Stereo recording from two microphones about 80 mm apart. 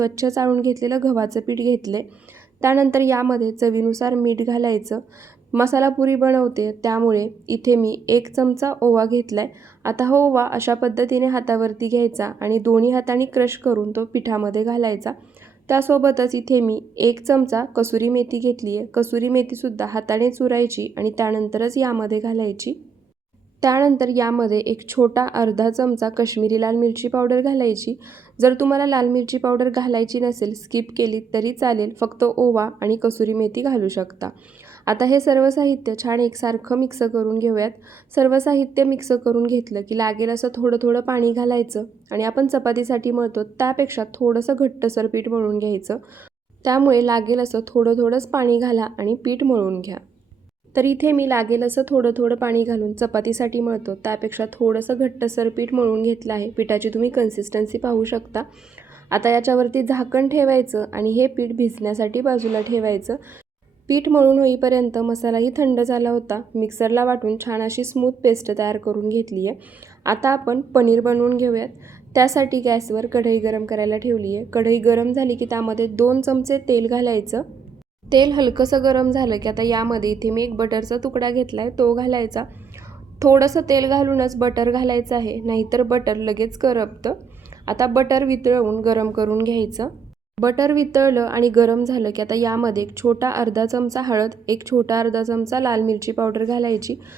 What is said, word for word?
स्वच्छ चाळून घेतलेलं गव्हाचं पीठ घेतले। त्यानंतर यामध्ये चवीनुसार मीठ घालायचं। मसाला पुरी बनवते त्यामुळे इथे मी एक चमचा ओवा घेतलाय। आता हा ओवा अशा पद्धतीने हातावरती घ्यायचा आणि दोन्ही हातांनी क्रश करून तो पिठामध्ये घालायचा। त्यासोबतच इथे मी एक चमचा कसुरी मेथी घेतली आहे। कसुरी मेथी सुद्धा हाताने चुरायची आणि त्यानंतरच यामध्ये घालायची। त्यानंतर यामध्ये एक छोटा अर्धा चमचा काश्मीरी लाल मिरची पावडर घालायची। जर तुम्हाला लाल मिरची पावडर घालायची नसेल, स्किप केली तरी चालेल, फक्त ओवा आणि कसुरी मेथी घालू शकता। आता हे सर्व साहित्य छान एकसारखं मिक्स करून घेऊयात। सर्व साहित्य मिक्स करून घेतलं की लागेल असं थोडं थोडं पाणी घालायचं आणि आपण चपातीसाठी मळतो त्यापेक्षा थोडंसं घट्टसर पीठ मळून घ्यायचं। त्यामुळे लागेल असं थोडं थोडंच पाणी घाला आणि पीठ मळून घ्या। तर इथे मी लागेल असं थोडं थोडं पाणी घालून चपातीसाठी मळतो त्यापेक्षा थोडंसं घट्टसर पीठ मळून घेतलं आहे। पिठाची तुम्ही कन्सिस्टन्सी पाहू शकता। आता याच्यावरती झाकण ठेवायचं आणि हे पीठ भिजण्यासाठी बाजूला ठेवायचं। पीठ मळून होईपर्यंत मसालाही थंड झाला होता। मिक्सरला वाटून छान अशी स्मूथ पेस्ट तयार करून घेतली आहे। आता आपण पनीर बनवून घेऊयात। त्यासाठी गॅसवर कढई गरम करायला ठेवली आहे। कढई गरम झाली की त्यामध्ये दोन चमचे तेल घालायचं। तेल हलकंसं गरम झालं की आता यामध्ये इथे मी एक बटरचा तुकडा घेतला आहे, तो घालायचा। थोडंसं तेल घालूनच बटर घालायचं आहे, नाहीतर बटर लगेच करपतं। आता बटर वितळवून गरम करून घ्यायचं। बटर वितळलं आणि गरम झालं की आता यामध्ये एक छोटा अर्धा चमचा हळद, एक छोटा अर्धा चमचा लाल मिरची पावडर घालायची।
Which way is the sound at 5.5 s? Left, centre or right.
Right.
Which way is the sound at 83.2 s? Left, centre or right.
Right.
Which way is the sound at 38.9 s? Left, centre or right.
Right.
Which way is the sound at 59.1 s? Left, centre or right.
Right.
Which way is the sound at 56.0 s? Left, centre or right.
Right.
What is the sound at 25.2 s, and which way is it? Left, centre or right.
Speech, right.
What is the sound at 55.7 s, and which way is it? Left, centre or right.
Speech, right.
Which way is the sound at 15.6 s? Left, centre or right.
Right.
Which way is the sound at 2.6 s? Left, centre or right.
Right.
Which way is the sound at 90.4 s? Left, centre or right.
Right.